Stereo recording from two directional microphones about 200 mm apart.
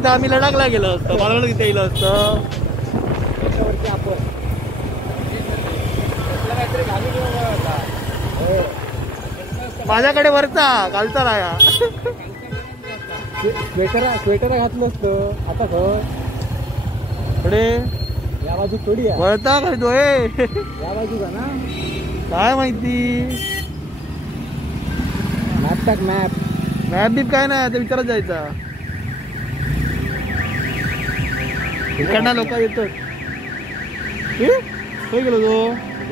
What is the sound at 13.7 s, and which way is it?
Speech, 40° right (ahead or behind).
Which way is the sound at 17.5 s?
25° right (ahead or behind).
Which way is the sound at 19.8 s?
5° right (ahead or behind).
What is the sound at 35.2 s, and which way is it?
Speech, 40° right (ahead or behind).